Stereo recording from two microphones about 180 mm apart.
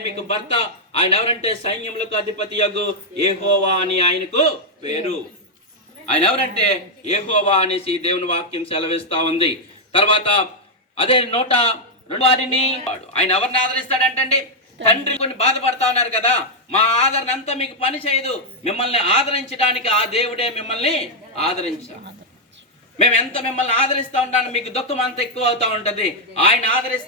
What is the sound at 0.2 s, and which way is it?
A man's voice, 35° left (ahead or behind).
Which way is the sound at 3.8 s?
35° left (ahead or behind).